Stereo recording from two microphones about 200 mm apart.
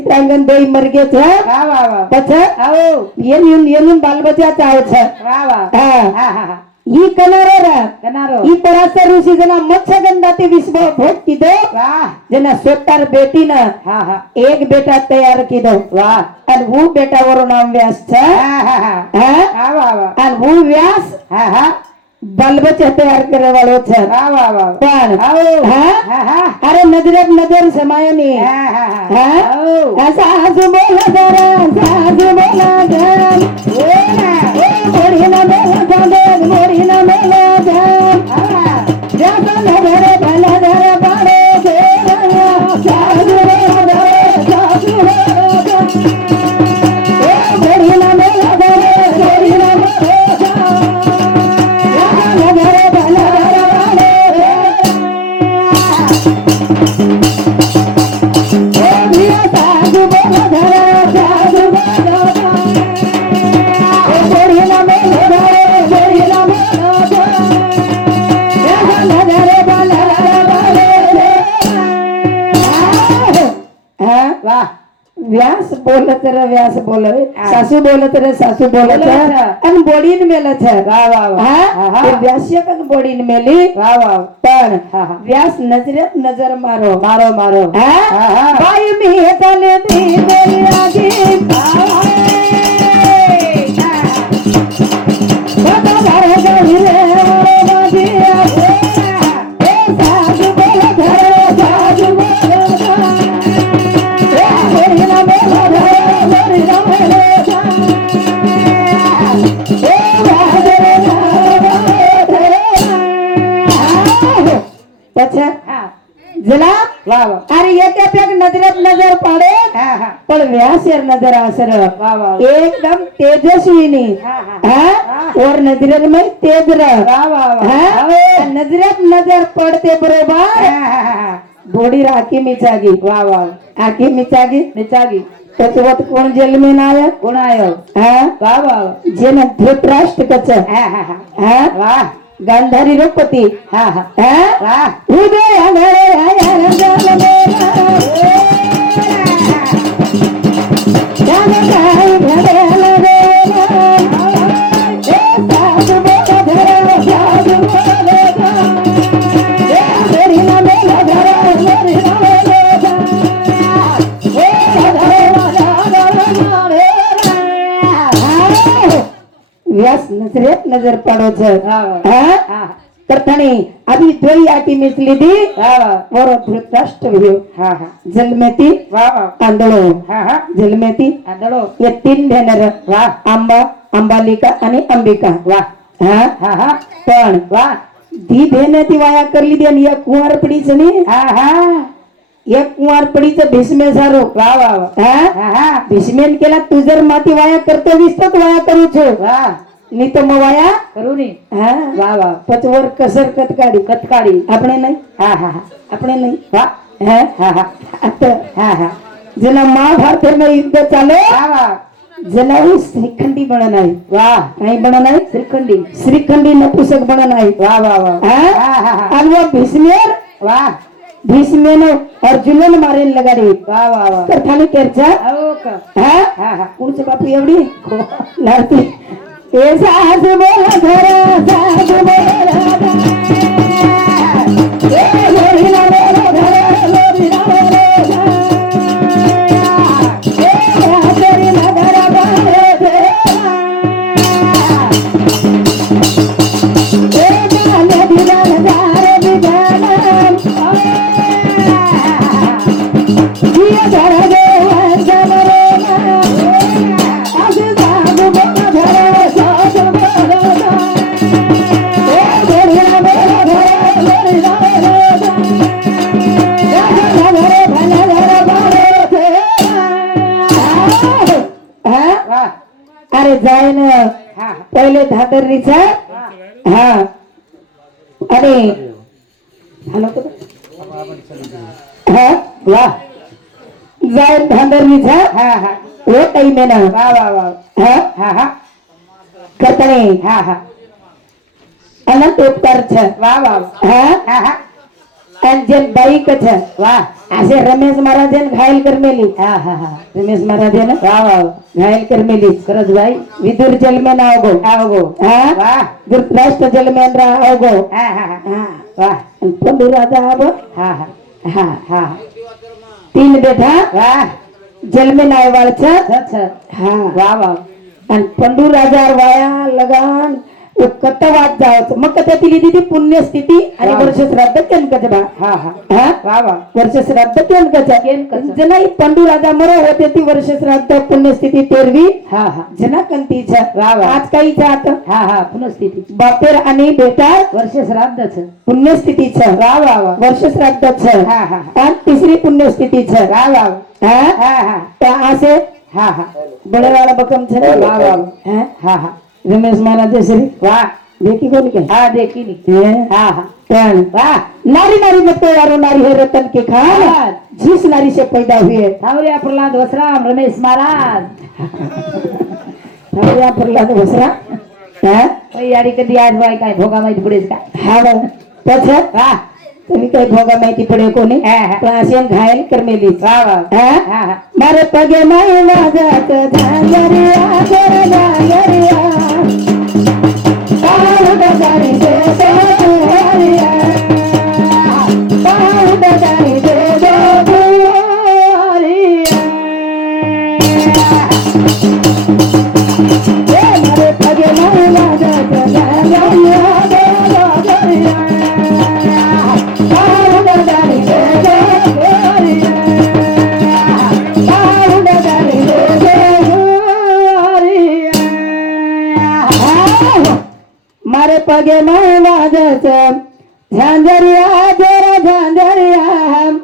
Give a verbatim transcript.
પ્રાંગણ બે મરગે છે વાહ વાહ પછી આવો એનું એનું બાલ બચ્ચા ચાવ છે વાહ વાહ હા હા ઈ કનારો રા કનારો ઈ પરાશર ઋષિ જેના મત્સ્યગંધાથી વિશ્વ ભોગ કીધો વાહ જેના સોતાર બેટી ના હા હા એક બેટા તૈયાર કીધો વાહ અને હું બેટા વરો નામ વ્યાસ છે હા હા હા આવો આવો અને હું વ્યાસ હા હા बाल बच्चे तैयार करे वालो छे वाह वाह वाह पण आओ हां हां अरे नजर नजर समायनी हां हां हां आओ सासु बोला जरा सासु बोला जरा ओ ना ओ मोड़ी ना बोला जादे मोड़ी ना बोला जा हां जाता नजर भला जरा बाड़े से सासु बोला जरा सासु बोला ओ मोड़ी ना बोला जरा मोड़ी ना बोला व्यास बोलत रे व्यास बोले सासू बोलत रे सासू बोलत अन बोडीन मेले छे वाह वाह हां ए व्यास्य कन बोडीन मेली वाह वाह पण व्यास नजरे नजर मारो मारो मारो हां भाई में तले दी मेरी आगे बाबा मारो गई रे बाजी ए सासू बोलत रे सासू बोलत जनाब वाह वाह अरे ये क्या पे नजर नजर पड़े हां हां पर व्यासर नजर आसर वाह वाह एकदम तेजस्वी नी हां हां और नजर में तेज रह वाह वाह हां नजर नजर पड़ते बरोबर हां बॉडी राखी मिचागी वाह वाह आखी मिचागी मिचागी तो तो वत कौन जेल में ना आया कौन आयो हां वाह वाह जेने धृतराष्ट्र कच हां हां हां वाह गांधारी रूपति हां हां हां वाह उदय अंगरे आया रंगल मेरा जाने काई भरे लगे ए सासु बोला धरा सासु बोला ए मेरी ना मेला धरा मेरी ना मेला ए धरा वाला मारे व्यास नजरे नजर पड़ो छे हां हां करथणी अभी थोड़ी आटी मिसली दी हां वरो धृतराष्ट्र हुयो हां हां जल में थी वाह आंदळो हां हां जल में थी आंदळो ये तीन बहनर वाह अंबा अंबालिका आणि अंबिका वाह हां हां हां पण वाह दी बहने थी वाया कर ली दी या कुंवार पड़ी छे नी हां हां एक कुंवार पड़ी छे भीष्मे सारो वाह वाह हां हां भीष्मेन केला तू जर माती वाया करतो दिसतो वाया करू छो वाह नी तो मवाया करू नी हां वाह वाह पचवर कसर कतकाडी कतकाडी આપણે નહીં हां हां આપણે નહીં वाह हां हां हां हां हां જેના મહાભારત में युद्ध ચાલે हां जलाऊ श्रीखंडी बना नाही वा काही बना नाही श्रीखंडी श्रीखंडी नपुसक बना नाही वा वा वा आणि वो भीष्मेर वा भीष्मेने अर्जुनला मारेल लगाडी वा वा वा कथाने केरचा हो का हा हा हा कोणचे बापू एवढी लारती ए सास बोला घरा सास बोला ए बोला बोला घरा बोला बोला अरे जाय ना पहिले धातरीचा हा अरे हॅलो हा वा जाय धांदरीचा हा हा वो काही मेना वा वा वा हा हा हा करतने हा हा अनंत उपकार छ वा वा हा हा हा अंजन बाई कछ वा असे रमेश महाराजन घायल कर मेली हा हा हा रमेश महाराजन वा वा घायल कर मेली खरज भाई विदुर जल में ना होगो आओगो हा वा धृतराष्ट्र जल में रा होगो हा हा हा वा पंडू राजा अब हा हा हा हा तीन बेटा वा जल में नाय वाल छ छ हा वा वा अन पंडू राजा वाया लगान कत वाट जावच मग कथा तिली दिदी पुण्य स्थिती आणि वर्ष श्राद्ध केन कचा हा हा हा वा वा वर्ष श्राद्ध केन कचा केन कचा जना पंडू राजा मरो होते ती वर्ष श्राद्ध पुण्य स्थिती तेरवी हा हा जना कंतीचा वा वा आज काही जात हा हा पुण्य स्थिती बापेर आणि बेटा वर्ष श्राद्ध छ पुण्य स्थितीचा वा वा वा वर्ष श्राद्ध छ हा हा आणि तिसरी पुण्य स्थितीचा वा वा हा हा हा त्या असे हा हा बडेवाला बकम छ वा वा हा हा हा रमेश महाराज श्री वाह देखी कोणी काय हा देखी नी हा हा पण वाह नारी नारी मत यारो नारी है रतन के खान जिस नारी से पैदा हुए थावरिया प्रहलाद वसराम रमेश महाराज थावरिया प्रहलाद वसरा हा कोई यारी कधी आज बाय काय भोगा माहिती पडेस का हा पछ वाह तुम्ही काय भोगा माहिती पडे कोणी प्राशन घायल कर मेली वाह वाह हा हा मारे पगे माई वाजत झांजरिया गोर झांजरिया दारी दे दे हरिया पाउंड दारी दे दे हरिया ए मारे पगे माई वाजत झांजरिया गोर झांजरिया पाउंड दारी दे दे हरिया पाउंड दारी दे दे मारे पगे मैं वाजत झांझरिया जोरा झांझरिया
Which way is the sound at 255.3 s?
35° right (ahead or behind).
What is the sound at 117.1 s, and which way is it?
A woman's voice, 35° right (ahead or behind).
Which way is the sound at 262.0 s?
40° right (ahead or behind).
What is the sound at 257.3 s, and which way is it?
Music, 40° right (ahead or behind).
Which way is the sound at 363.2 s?
40° right (ahead or behind).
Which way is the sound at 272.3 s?
35° right (ahead or behind).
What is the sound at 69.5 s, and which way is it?
Music, 40° right (ahead or behind).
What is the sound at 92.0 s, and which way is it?
Music, 45° right (ahead or behind).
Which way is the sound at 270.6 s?
40° right (ahead or behind).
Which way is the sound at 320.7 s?
40° right (ahead or behind).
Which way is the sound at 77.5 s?
40° right (ahead or behind).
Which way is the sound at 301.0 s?
40° right (ahead or behind).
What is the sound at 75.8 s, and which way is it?
Speech, 40° right (ahead or behind).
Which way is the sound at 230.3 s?
40° right (ahead or behind).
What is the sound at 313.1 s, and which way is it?
Speech, 40° right (ahead or behind).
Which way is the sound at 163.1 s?
40° right (ahead or behind).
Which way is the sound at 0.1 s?
40° right (ahead or behind).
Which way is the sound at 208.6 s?
35° right (ahead or behind).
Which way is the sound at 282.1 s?
40° right (ahead or behind).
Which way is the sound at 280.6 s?
35° right (ahead or behind).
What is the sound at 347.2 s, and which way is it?
Speech, 35° right (ahead or behind).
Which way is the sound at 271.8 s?
40° right (ahead or behind).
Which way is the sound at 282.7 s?
35° right (ahead or behind).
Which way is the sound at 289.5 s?
40° right (ahead or behind).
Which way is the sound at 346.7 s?
40° right (ahead or behind).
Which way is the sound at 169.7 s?
40° right (ahead or behind).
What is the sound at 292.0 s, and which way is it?
A man's voice, 40° right (ahead or behind).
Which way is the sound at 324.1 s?
40° right (ahead or behind).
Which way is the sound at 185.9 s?
40° right (ahead or behind).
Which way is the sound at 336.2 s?
35° right (ahead or behind).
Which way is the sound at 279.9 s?
35° right (ahead or behind).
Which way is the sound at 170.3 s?
40° right (ahead or behind).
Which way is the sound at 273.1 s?
40° right (ahead or behind).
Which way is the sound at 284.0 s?
40° right (ahead or behind).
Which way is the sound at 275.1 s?
35° right (ahead or behind).